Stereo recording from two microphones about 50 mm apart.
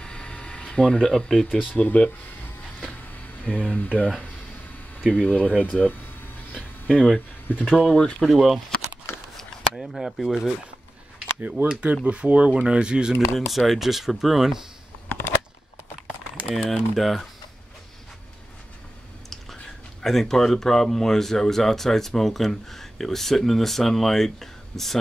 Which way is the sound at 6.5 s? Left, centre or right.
Left.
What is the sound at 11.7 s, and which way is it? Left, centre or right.
Speech, right.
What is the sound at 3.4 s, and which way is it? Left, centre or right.
Speech, left.